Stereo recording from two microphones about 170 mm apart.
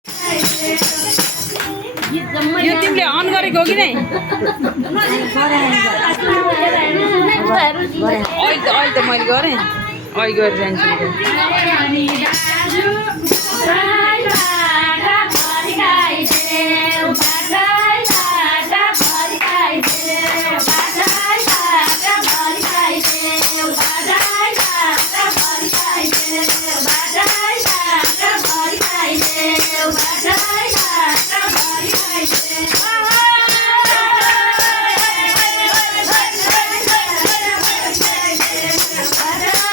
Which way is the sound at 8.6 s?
20° right (ahead or behind).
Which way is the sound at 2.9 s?
5° right (ahead or behind).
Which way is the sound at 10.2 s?
5° right (ahead or behind).